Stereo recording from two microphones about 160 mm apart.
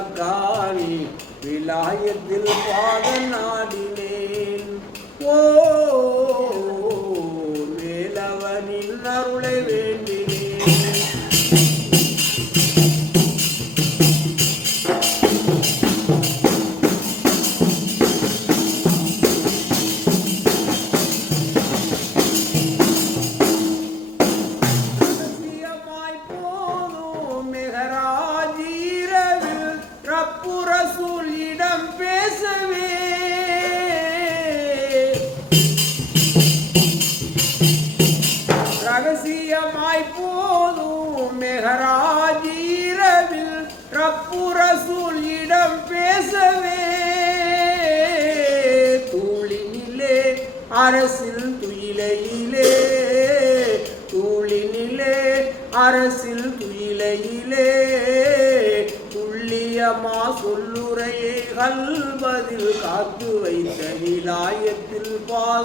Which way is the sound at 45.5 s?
15° right (ahead or behind).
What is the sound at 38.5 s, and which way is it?
Tambourine, 5° right (ahead or behind).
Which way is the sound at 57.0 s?
15° right (ahead or behind).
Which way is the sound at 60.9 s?
10° right (ahead or behind).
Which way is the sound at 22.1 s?
15° right (ahead or behind).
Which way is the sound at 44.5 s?
15° right (ahead or behind).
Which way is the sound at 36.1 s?
10° right (ahead or behind).